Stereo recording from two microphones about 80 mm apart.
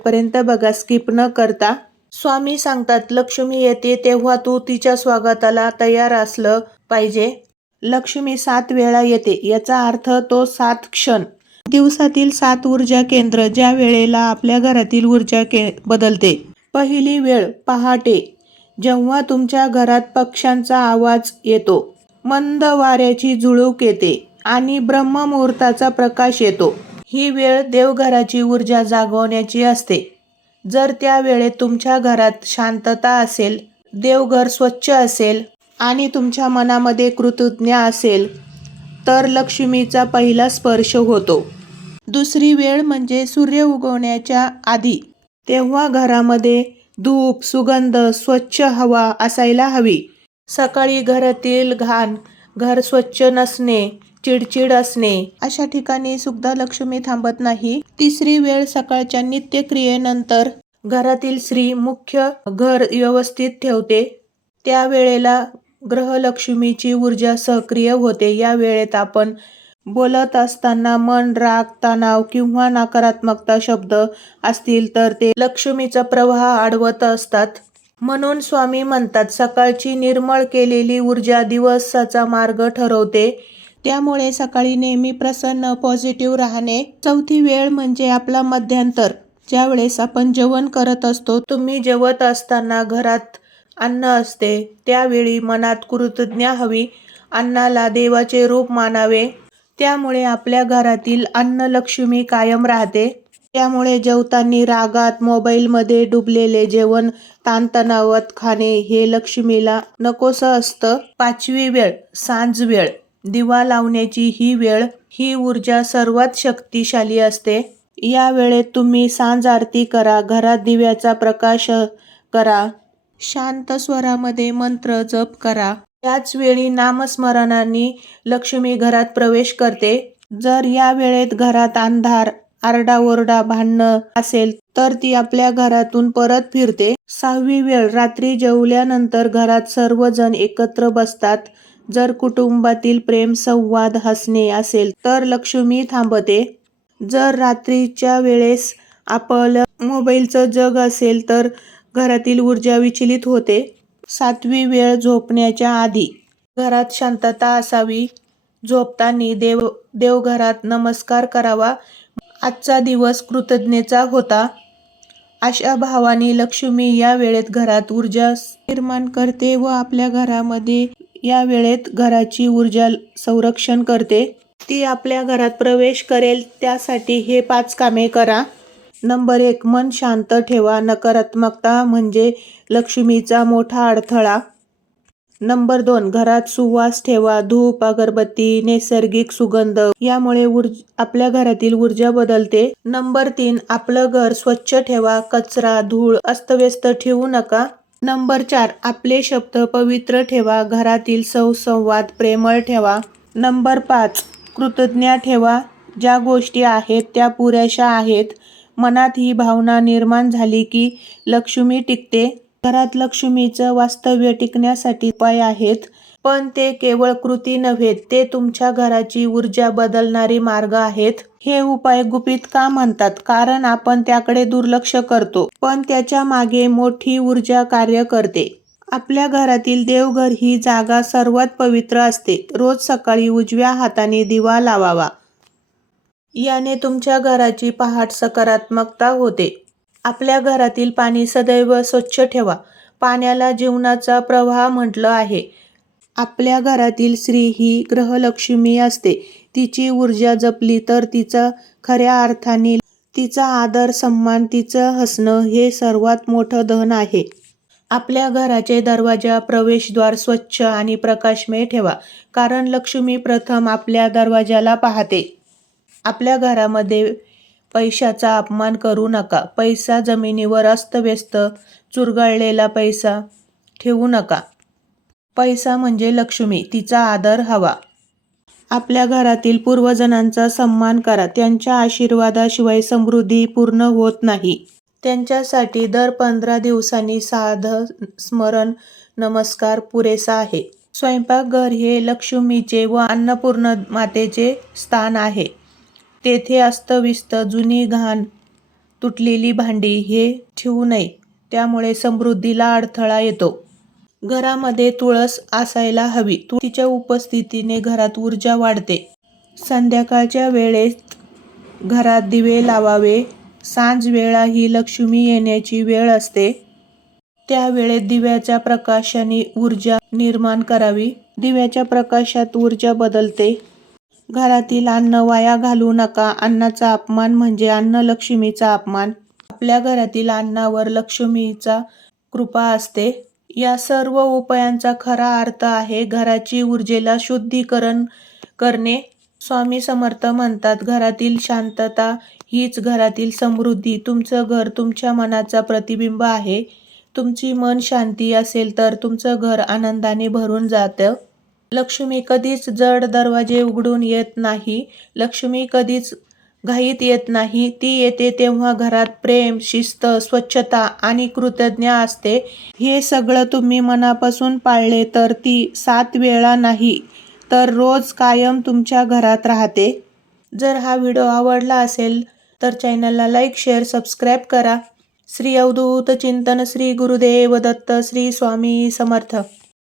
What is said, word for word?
पर्यंत बघा, स्किप न करता. स्वामी सांगतात लक्ष्मी येते तेव्हा तू तिच्या स्वागताला तयार असलं पाहिजे. लक्ष्मी सात वेळा येते याचा अर्थ तो सात क्षण, दिवसातील सात ऊर्जा केंद्र ज्या वेळेला आपल्या घरातील ऊर्जा के बदलते. पहिली वेळ पहाटे, जेव्हा तुमच्या घरात पक्ष्यांचा आवाज येतो, मंद वाऱ्याची झुळूक येते आणि ब्रह्ममुहूर्ताचा प्रकाश येतो. ही वेळ देवघराची ऊर्जा जागवण्याची असते. जर त्या वेळेत तुमच्या घरात शांतता असेल, देवघर स्वच्छ असेल आणि तुमच्या मनामध्ये कृतज्ञ असेल तर लक्ष्मीचा पहिला स्पर्श होतो. दुसरी वेळ म्हणजे सूर्य उगवण्याच्या आधी, तेव्हा घरामध्ये धूप, सुगंध, स्वच्छ हवा असायला हवी. सकाळी घरातील घाण, घर स्वच्छ नसणे, चिडचिड असणे अशा ठिकाणी सुद्धा लक्ष्मी थांबत नाही. तिसरी वेळ सकाळच्या नित्यक्रियेनंतर घरातील स्त्री मुख्य घर व्यवस्थित ठेवते. त्यावेळेला ग्रहलक्ष्मीची ऊर्जा सक्रिय होते. या वेळेत आपण बोलत असताना मन, राग, तणाव किंवा नकारात्मकता शब्द असतील तर ते लक्ष्मीचा प्रवाह अडवत असतात. म्हणून स्वामी म्हणतात सकाळची निर्मळ केलेली ऊर्जा दिवसाचा मार्ग ठरवते. त्यामुळे सकाळी नेहमी प्रसन्न, पॉझिटिव्ह राहणे. चौथी वेळ म्हणजे आपला मध्यांतर, ज्यावेळेस आपण जेवण करत असतो. तुम्ही जेवत असताना घरात अन्न असते, त्यावेळी मनात कृतज्ञ हवी. अन्नाला देवाचे रूप मानावे, त्यामुळे आपल्या घरातील अन्न लक्ष्मी कायम राहते. त्यामुळे जेवताना रागात, मोबाईलमध्ये डुबलेले जेवण ताणतणावात खाणे हे लक्ष्मीला नकोसं असतं. पाचवी वेळ सांज वेळ, दिवा लावण्याची ही वेळ. ही ऊर्जा सर्वात शक्तिशाली असते. या वेळेत तुम्ही सांज आरती करा, घरात दिव्याचा प्रकाश करा, शांत स्वरामध्ये मंत्र जप करा. याच वेळी नामस्मरणाने लक्ष्मी घरात प्रवेश करते. जर या वेळेत घरात अंधार, आरडाओरडा, भांडणं असेल तर ती आपल्या घरातून परत फिरते. सहावी वेळ रात्री जेवल्यानंतर घरात सर्वजण एकत्र बसतात. जर कुटुंबातील प्रेम, संवाद, हसणे असेल तर लक्ष्मी थांबते. जर रात्रीच्या वेळेस आपलं मोबाईलचं जग असेल तर घरातील ऊर्जा विचलित होते. सातवी वेळ झोपण्याच्या आधी, घरात शांतता असावी. झोपताना देव देवघरात नमस्कार करावा. आजचा दिवस कृतज्ञतेचा होता अशा भावाने लक्ष्मी या वेळेत घरात ऊर्जा निर्माण करते व आपल्या घरामध्ये या वेळेत घराची ऊर्जा संरक्षण करते. ती आपल्या घरात प्रवेश करेल त्यासाठी हे पाच कामे करा. नंबर एक, मन शांत ठेवा. नकारात्मकता म्हणजे लक्ष्मीचा मोठा अडथळा. नंबर दोन, घरात सुवास ठेवा. धूप, अगरबत्ती, नैसर्गिक सुगंध यामुळे ऊर्जा आपल्या घरातील ऊर्जा बदलते. नंबर तीन, आपलं घर स्वच्छ ठेवा. कचरा, धूळ अस्तव्यस्त ठेवू नका. नंबर चार, आपले शब्द पवित्र ठेवा. घरातील संवाद प्रेमळ ठेवा. नंबर पाच, कृतज्ञता ठेवा. ज्या गोष्टी आहेत त्या पुरेशा आहेत. मनात ही भावना निर्माण झाली की लक्ष्मी टिकते. घरात लक्ष्मीचं वास्तव्य टिकण्यासाठी उपाय आहेत, पण ते केवळ कृती नव्हेत, ते तुमच्या घराची ऊर्जा बदलणारे मार्ग आहेत. हे उपाय गुपित का म्हणतात? कारण आपण त्याकडे दुर्लक्ष करतो, पण त्याच्या मागे मोठी ऊर्जा कार्य करते. आपल्या घरातील देवघर ही जागा सर्वात पवित्र असते. रोज सकाळी उजव्या हाताने दिवा लावावा. याने तुमच्या घराची पहाट सकारात्मकता होते. आपल्या घरातील पाणी सदैव स्वच्छ ठेवा. पाण्याला जीवनाचा प्रवाह म्हटलं आहे. आपल्या घरातील स्त्री ही ग्रहलक्ष्मी असते. तिची ऊर्जा जपली तर तिचा खऱ्या अर्थाने तिचा आदर, सन्मान, तिचं हसणं हे सर्वात मोठं धन आहे. आपल्या घराचे दरवाजा, प्रवेशद्वार स्वच्छ आणि प्रकाशमय ठेवा, कारण लक्ष्मी प्रथम आपल्या दरवाजाला पाहते. आपल्या घरामध्ये पैशाचा अपमान करू नका. पैसा जमिनीवर अस्तव्यस्त चुरगळलेला पैसा ठेवू नका. पैसा म्हणजे लक्ष्मी, तिचा आदर हवा. आपल्या घरातील पूर्वजांचा सन्मान करा. त्यांच्या आशीर्वादाशिवाय समृद्धी पूर्ण होत नाही. त्यांच्यासाठी दर पंधरा दिवसांनी साधं स्मरण नमस्कार पुरेसा आहे. स्वयंपाकघर हे लक्ष्मीचे व अन्नपूर्ण मातेचे स्थान आहे. तेथे अस्तव्यस्त, जुनी, घाण, तुटलेली भांडी हे ठेवू नये. त्यामुळे समृद्धीला अडथळा येतो. घरामध्ये तुळस असायला हवी. तुळशीच्या उपस्थितीने घरात ऊर्जा वाढते. संध्याकाळच्या वेळेत घरात दिवे लावावे. सांज वेळा ही लक्ष्मी येण्याची वेळ असते. त्या वेळेत दिव्याच्या प्रकाशाने ऊर्जा निर्माण करावी. दिव्याच्या प्रकाशात ऊर्जा बदलते. घरातील अन्न वाया घालू नका. अन्नाचा अपमान म्हणजे अन्न लक्ष्मीचा अपमान. आपल्या घरातील अन्नावर लक्ष्मीचा कृपा असते. या सर्व उपायांचा खरा अर्थ आहे घराची ऊर्जेला शुद्धीकरण करणे. स्वामी समर्थ म्हणतात, घरातील शांतता हीच घरातील समृद्धी. तुमचं घर तुमच्या मनाचा प्रतिबिंब आहे. तुमची मन शांती असेल तर तुमचं घर आनंदाने भरून जातं. लक्ष्मी कधीच जड दरवाजे उघडून येत नाही. लक्ष्मी कधीच घाईत येत नाही. ती येते तेव्हा घरात प्रेम, शिस्त, स्वच्छता आणि कृतज्ञता असते. हे सगळं तुम्ही मनापासून पाळले तर ती सात वेळा नाही तर रोज कायम तुमच्या घरात राहते. जर हा व्हिडिओ आवडला असेल तर चॅनलला लाईक, शेअर, सबस्क्राईब करा. श्री अवधूत चिंतन, श्री गुरुदेव दत्त, श्री स्वामी समर्थ.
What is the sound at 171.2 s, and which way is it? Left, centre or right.
Speech, right.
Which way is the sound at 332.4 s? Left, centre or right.
Right.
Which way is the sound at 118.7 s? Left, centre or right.
Right.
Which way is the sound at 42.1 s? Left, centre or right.
Right.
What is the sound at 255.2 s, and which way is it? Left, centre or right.
Speech, right.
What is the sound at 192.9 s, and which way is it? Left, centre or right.
Speech, right.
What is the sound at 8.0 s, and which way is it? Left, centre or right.
Speech, right.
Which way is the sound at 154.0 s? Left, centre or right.
Right.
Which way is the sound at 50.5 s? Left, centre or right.
Right.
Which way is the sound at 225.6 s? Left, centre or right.
Right.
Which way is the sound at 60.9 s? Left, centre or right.
Right.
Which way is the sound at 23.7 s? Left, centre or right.
Right.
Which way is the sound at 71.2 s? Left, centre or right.
Right.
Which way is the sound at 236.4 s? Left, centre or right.
Right.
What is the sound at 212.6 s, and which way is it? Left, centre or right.
Speech, right.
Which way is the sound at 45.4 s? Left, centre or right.
Right.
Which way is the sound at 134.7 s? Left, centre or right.
Right.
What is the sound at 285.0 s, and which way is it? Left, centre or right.
Speech, right.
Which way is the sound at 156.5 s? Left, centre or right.
Right.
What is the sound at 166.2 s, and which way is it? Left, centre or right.
Speech, right.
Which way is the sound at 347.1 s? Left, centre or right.
Right.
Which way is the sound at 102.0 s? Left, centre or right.
Right.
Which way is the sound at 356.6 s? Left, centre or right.
Right.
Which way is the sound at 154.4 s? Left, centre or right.
Centre.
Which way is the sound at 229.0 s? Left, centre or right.
Right.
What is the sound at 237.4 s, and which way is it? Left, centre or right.
Speech, right.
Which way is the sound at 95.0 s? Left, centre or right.
Right.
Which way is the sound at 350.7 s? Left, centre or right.
Right.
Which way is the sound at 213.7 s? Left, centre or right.
Right.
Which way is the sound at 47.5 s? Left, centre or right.
Right.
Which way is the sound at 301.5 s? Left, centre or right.
Right.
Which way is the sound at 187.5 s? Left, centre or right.
Centre.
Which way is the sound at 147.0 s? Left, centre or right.
Right.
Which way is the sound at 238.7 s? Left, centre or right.
Right.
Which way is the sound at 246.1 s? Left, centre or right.
Right.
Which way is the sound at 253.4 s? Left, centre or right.
Right.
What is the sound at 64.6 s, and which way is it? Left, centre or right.
Speech, right.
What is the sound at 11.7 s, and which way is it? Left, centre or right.
Speech, right.